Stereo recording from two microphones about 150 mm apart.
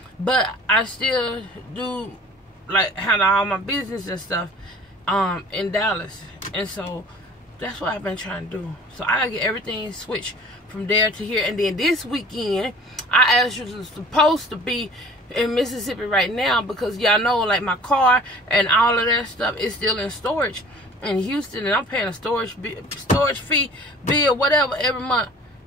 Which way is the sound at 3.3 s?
5° left (ahead or behind).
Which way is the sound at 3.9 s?
25° left (ahead or behind).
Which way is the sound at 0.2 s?
5° left (ahead or behind).